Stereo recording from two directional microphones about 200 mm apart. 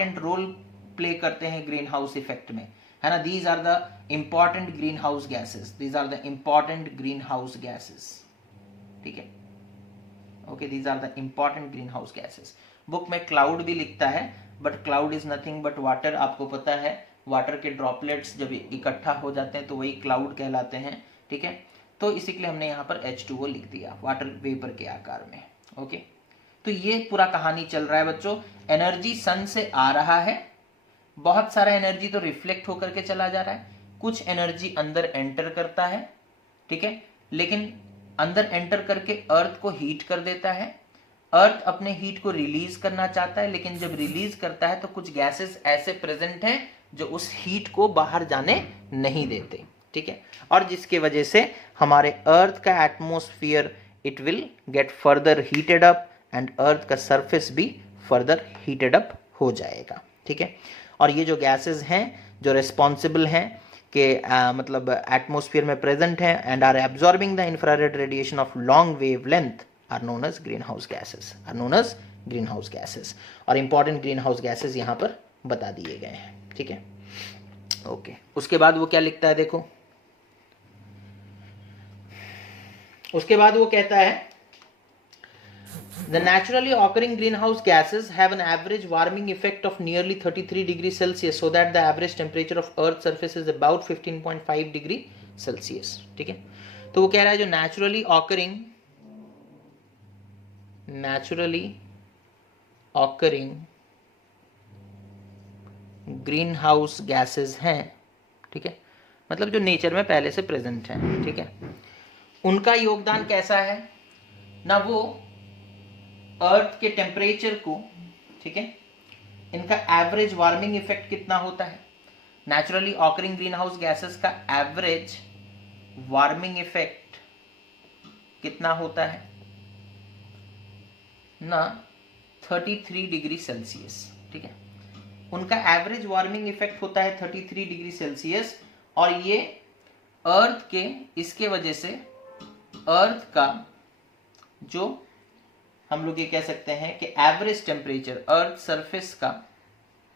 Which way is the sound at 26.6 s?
15° left (ahead or behind).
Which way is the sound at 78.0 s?
5° left (ahead or behind).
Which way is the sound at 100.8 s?
35° left (ahead or behind).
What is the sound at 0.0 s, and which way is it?
Speech, 20° left (ahead or behind).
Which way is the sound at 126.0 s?
15° left (ahead or behind).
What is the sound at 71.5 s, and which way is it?
Speech, 15° left (ahead or behind).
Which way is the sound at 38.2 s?
15° left (ahead or behind).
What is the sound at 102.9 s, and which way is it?
Speech, 35° left (ahead or behind).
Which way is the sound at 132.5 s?
15° left (ahead or behind).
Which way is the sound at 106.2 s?
25° left (ahead or behind).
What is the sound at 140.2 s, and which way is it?
Speech, 15° left (ahead or behind).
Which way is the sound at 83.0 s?
40° left (ahead or behind).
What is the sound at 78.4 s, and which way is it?
Speech, 15° left (ahead or behind).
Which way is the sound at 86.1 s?
35° left (ahead or behind).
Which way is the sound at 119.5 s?
20° left (ahead or behind).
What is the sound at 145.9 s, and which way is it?
Speech, 20° left (ahead or behind).